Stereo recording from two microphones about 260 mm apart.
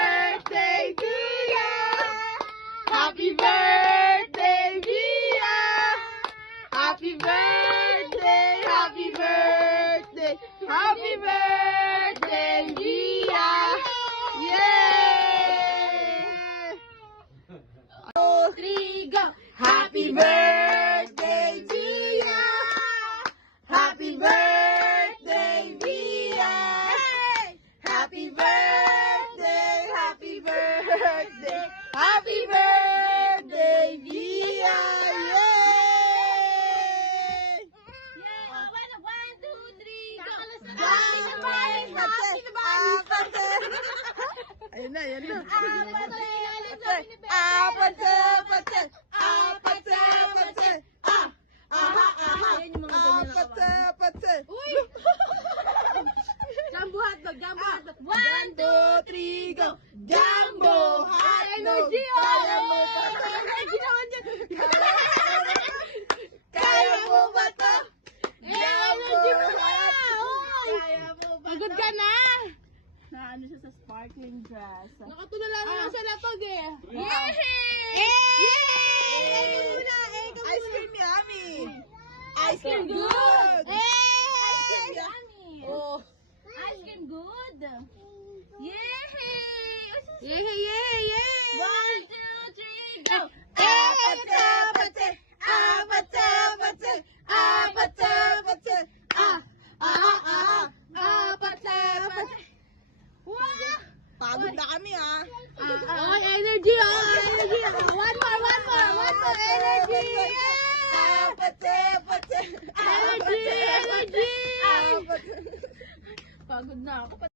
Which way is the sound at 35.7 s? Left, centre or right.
Right.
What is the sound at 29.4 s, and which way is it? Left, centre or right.
Child singing, centre.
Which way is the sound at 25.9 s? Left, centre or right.
Centre.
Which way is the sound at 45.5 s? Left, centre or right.
Right.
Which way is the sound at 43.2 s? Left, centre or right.
Right.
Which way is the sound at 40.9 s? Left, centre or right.
Centre.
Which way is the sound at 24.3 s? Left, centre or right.
Right.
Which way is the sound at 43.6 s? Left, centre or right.
Right.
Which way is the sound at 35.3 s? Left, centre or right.
Centre.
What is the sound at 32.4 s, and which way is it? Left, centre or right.
Child singing, centre.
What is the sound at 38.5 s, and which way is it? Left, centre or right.
Female singing, right.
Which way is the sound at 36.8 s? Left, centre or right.
Centre.